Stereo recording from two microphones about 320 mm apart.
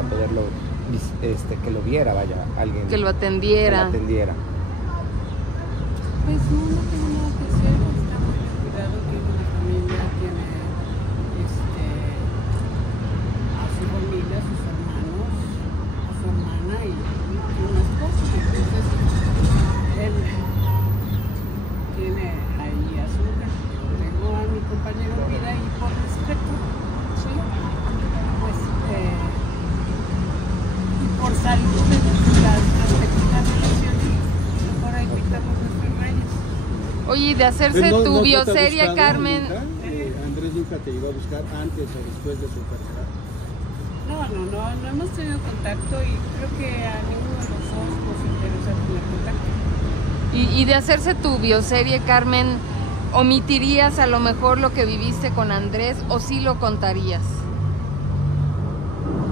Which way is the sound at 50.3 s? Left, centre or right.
Centre.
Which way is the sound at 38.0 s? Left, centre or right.
Centre.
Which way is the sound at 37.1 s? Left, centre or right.
Centre.